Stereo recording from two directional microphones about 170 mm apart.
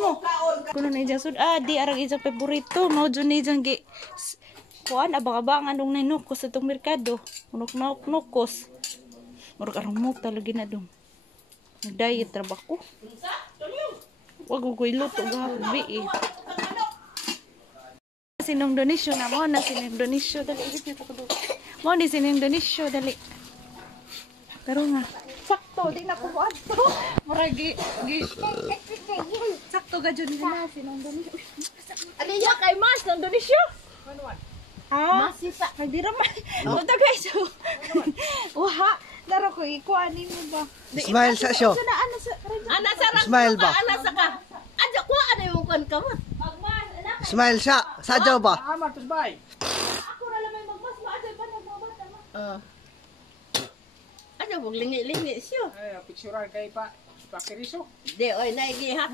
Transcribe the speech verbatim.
mo. Kuno na ijasod. Ah, di arang ijang favorito. Mao dyan ni ijang gi... Kuan, abang-abang anong nainukos sa itong merkado. Unok-nukos. Murag arumok talagi na dong. Nag-diet trabaho. Wag ko iluto gabi eh. Sinong donation na mo na sinong donation dali. Mo ni sinong donation dali. Pero nga. Sakto, di na ko ato. Murag gi... Sakto gadyo nila sinong donation. Aliya kay Mas, sinong donation? Ah, masisa. Hindi naman. Ito guys. Wah, daro ko ikuanin mo ba? Smile sa show. Ana sa Smile ba? Ana sa ka. Adyo ko ano yung kan ka mo? Smile sa. Sadyaw ba? Ah, matos bay. Ako ra lamay magmas maadyo pa nagbabata ma. Ah. Adyo bug lingi-lingi siyo. Ay, picture kay pa. Pakiriso. Di oy naigi ha.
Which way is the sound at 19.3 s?
Centre (ahead or behind).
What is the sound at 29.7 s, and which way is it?
Speech, 70° right (ahead or behind).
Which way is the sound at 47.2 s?
Centre (ahead or behind).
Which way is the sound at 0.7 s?
10° right (ahead or behind).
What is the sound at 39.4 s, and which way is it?
Speech, 40° right (ahead or behind).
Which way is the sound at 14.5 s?
15° right (ahead or behind).